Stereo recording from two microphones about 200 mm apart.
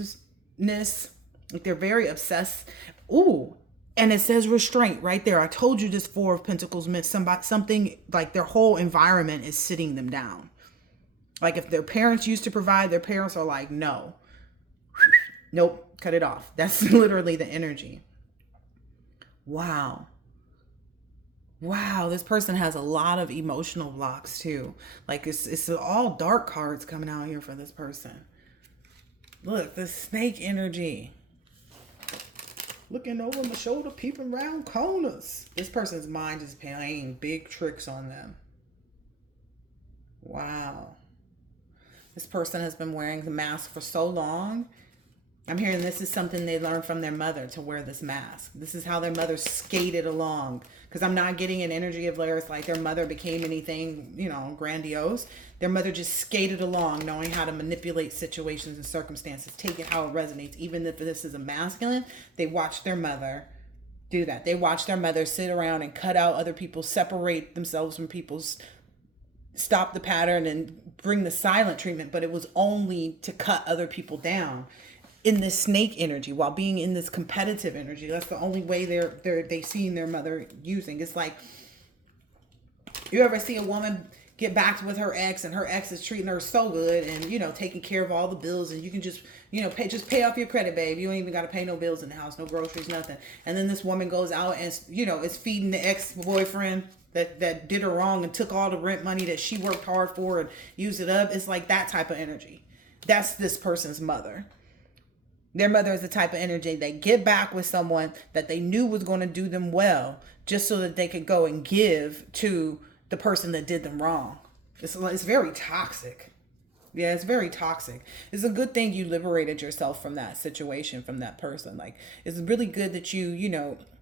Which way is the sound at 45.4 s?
40° right (ahead or behind).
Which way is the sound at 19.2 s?
50° right (ahead or behind).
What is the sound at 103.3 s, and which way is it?
A man's voice, 45° right (ahead or behind).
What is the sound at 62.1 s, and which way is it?
A woman's voice, 40° right (ahead or behind).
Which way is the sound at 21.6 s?
50° right (ahead or behind).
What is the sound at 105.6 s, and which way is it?
A man's voice, 45° right (ahead or behind).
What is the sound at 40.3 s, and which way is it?
Speech, 40° right (ahead or behind).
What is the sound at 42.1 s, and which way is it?
Speech, 40° right (ahead or behind).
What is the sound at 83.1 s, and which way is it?
Speech, 45° right (ahead or behind).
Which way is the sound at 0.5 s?
50° right (ahead or behind).